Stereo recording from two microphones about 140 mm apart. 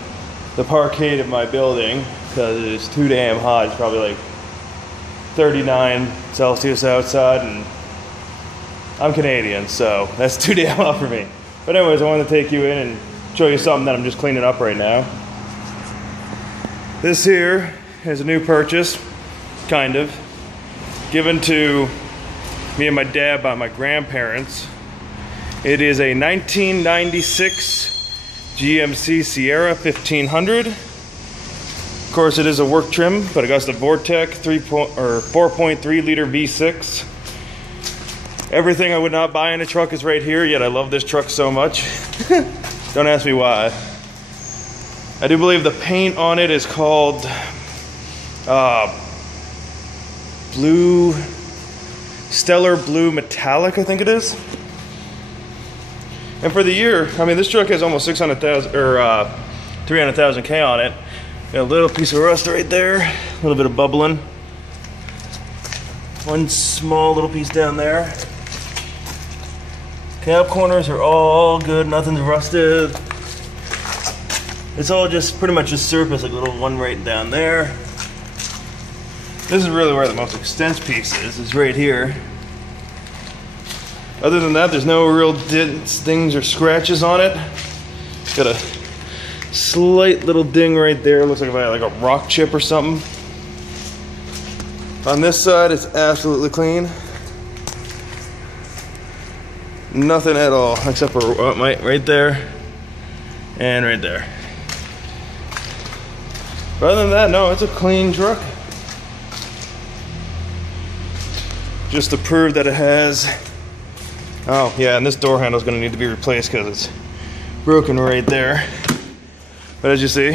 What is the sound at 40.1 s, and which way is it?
Speech, 10° left (ahead or behind).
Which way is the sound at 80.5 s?
Centre (ahead or behind).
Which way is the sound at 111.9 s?
10° left (ahead or behind).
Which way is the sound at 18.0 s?
Centre (ahead or behind).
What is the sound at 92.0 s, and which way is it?
A man's voice, centre (ahead or behind).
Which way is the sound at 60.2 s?
Centre (ahead or behind).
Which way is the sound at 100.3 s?
10° left (ahead or behind).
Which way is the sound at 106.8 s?
10° left (ahead or behind).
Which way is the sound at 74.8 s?
10° right (ahead or behind).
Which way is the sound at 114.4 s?
10° left (ahead or behind).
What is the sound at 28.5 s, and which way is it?
Speech, 5° left (ahead or behind).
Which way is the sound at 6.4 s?
10° left (ahead or behind).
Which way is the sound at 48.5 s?
Centre (ahead or behind).